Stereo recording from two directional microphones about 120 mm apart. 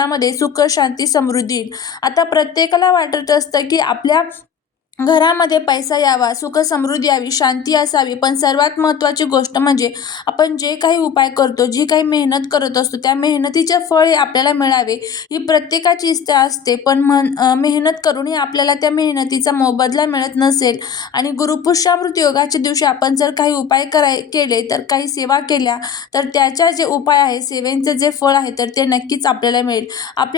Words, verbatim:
मध्ये सुख शांती समृद्धी. आता प्रत्येकाला वाटत असतं की आपल्या घरामध्ये पैसा यावा, सुख समृद्धी यावी, शांती असावी, पण सर्वात महत्त्वाची गोष्ट म्हणजे आपण जे काही उपाय करतो, जी काही मेहनत करत असतो त्या मेहनतीचे फळ हे आपल्याला मिळावे ही प्रत्येकाची इच्छा असते. पण मेहनत करूनही आपल्याला त्या मेहनतीचा मोबदला मिळत नसेल आणि गुरुपुष्यामृत योगाच्या दिवशी आपण जर काही उपाय कराय केले तर काही सेवा केल्या तर त्याच्या जे उपाय आहे, सेवेंचे जे फळ आहे तर ते नक्कीच आपल्याला मिळेल. आपल्या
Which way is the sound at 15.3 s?
35° left (ahead or behind).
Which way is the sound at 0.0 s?
30° left (ahead or behind).